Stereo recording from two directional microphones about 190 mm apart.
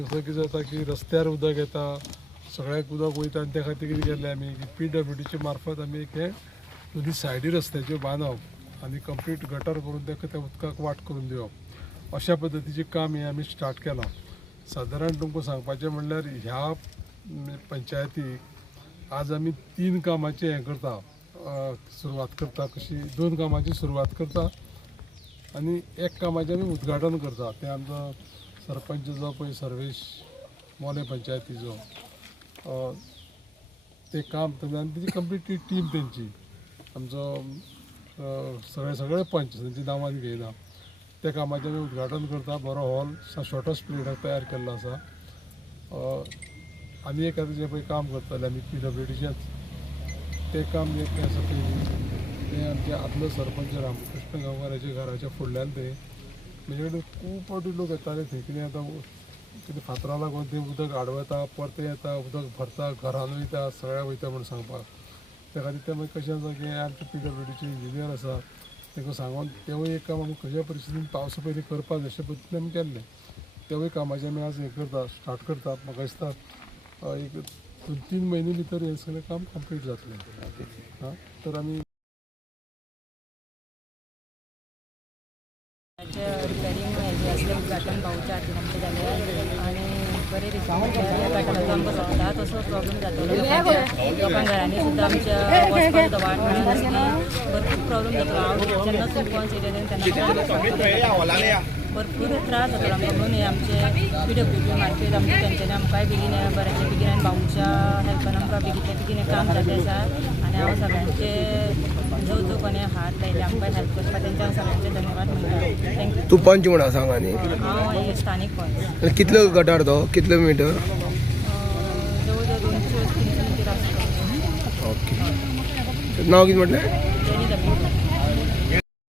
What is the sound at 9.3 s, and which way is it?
Speech, centre (ahead or behind).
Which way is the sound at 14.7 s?
15° right (ahead or behind).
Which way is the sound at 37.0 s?
20° right (ahead or behind).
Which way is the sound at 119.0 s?
10° right (ahead or behind).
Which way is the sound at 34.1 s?
20° right (ahead or behind).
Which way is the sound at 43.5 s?
15° right (ahead or behind).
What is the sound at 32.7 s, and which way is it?
Speech, 10° right (ahead or behind).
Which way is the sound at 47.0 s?
20° right (ahead or behind).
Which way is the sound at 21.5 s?
15° right (ahead or behind).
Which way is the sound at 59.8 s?
10° right (ahead or behind).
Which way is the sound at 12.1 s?
15° right (ahead or behind).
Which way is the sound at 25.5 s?
25° right (ahead or behind).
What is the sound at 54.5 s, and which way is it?
Speech, 15° right (ahead or behind).